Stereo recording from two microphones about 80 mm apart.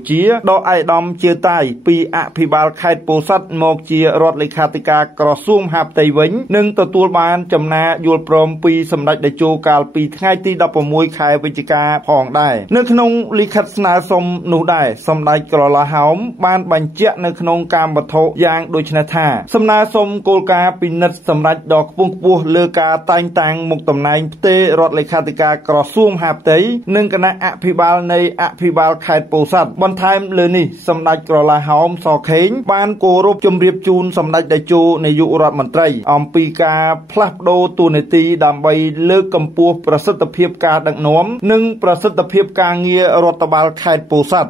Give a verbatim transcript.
chia đo ai đom chia tay pi ạ pi bal khai bồ sát một chia rọt lịch hạt tica cỏ sum hạp tây vĩnh nâng tờ tuôn ban chấm na yul prom pi sầm đạch để châu cào pi ngay ti đập vào môi khai với chica phong đài nâng khung lịch hạt na sông nụ đài sầm đạch cỏ là hóm ban bành chẹt nâng khung cam bật thổ giang đôi chân thả sầm na sông cô ca pi nứt sầm đạch đọc buông buông lơ ca tay tang một tầm này tê rọt lịch hạt tica cỏ sum hạp tây nâng cái na ạ pi bal này ạ pi bal khai bồ sát ban timeเลยนี่สำนักกรลาหอมสอเข็งบ้านโกรบจมเรียบจูนสำนักได้จูในยุรัฐมนตรีอมปีกาพลัดโดตัวในตีดำใบเลิกกำปูประสิทธิภาพการดักน้อมหนึ่งประสิทธิภาพการเงียรัฐบาลไข่ปูสัต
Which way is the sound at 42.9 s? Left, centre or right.
Right.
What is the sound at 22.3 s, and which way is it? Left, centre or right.
Speech, right.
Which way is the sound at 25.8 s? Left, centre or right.
Right.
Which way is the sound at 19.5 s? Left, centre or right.
Right.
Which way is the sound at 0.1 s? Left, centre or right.
Right.